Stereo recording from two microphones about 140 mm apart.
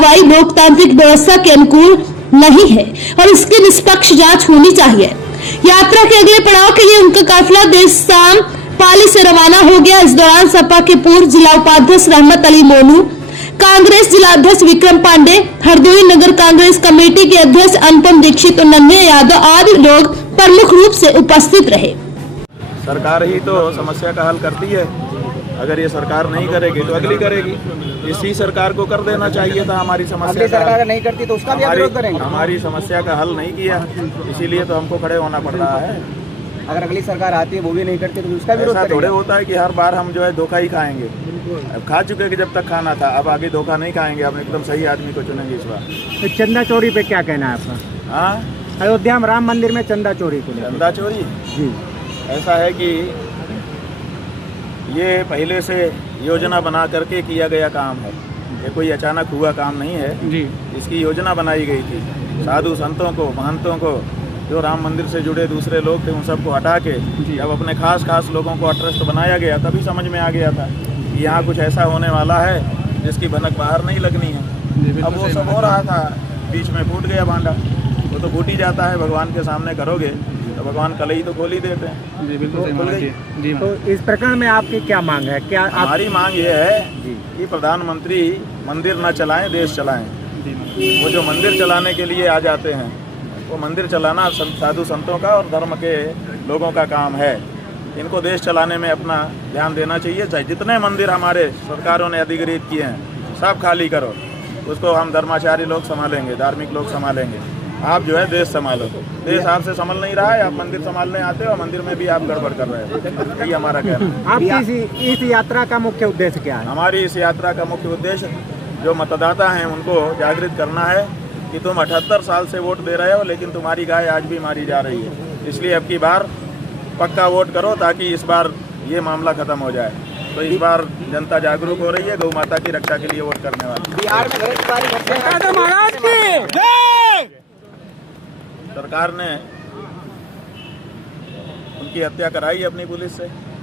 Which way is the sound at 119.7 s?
15° left (ahead or behind).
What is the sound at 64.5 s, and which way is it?
Speech, 20° left (ahead or behind).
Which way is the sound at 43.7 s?
15° left (ahead or behind).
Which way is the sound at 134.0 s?
20° right (ahead or behind).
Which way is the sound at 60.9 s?
15° left (ahead or behind).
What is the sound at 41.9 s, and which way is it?
Speech, 15° left (ahead or behind).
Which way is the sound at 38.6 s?
15° left (ahead or behind).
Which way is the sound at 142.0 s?
20° left (ahead or behind).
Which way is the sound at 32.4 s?
15° left (ahead or behind).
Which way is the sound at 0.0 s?
50° left (ahead or behind).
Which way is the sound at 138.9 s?
15° left (ahead or behind).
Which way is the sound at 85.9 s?
20° left (ahead or behind).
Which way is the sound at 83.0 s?
90° right.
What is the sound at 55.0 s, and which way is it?
Speech, 10° left (ahead or behind).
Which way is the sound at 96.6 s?
15° left (ahead or behind).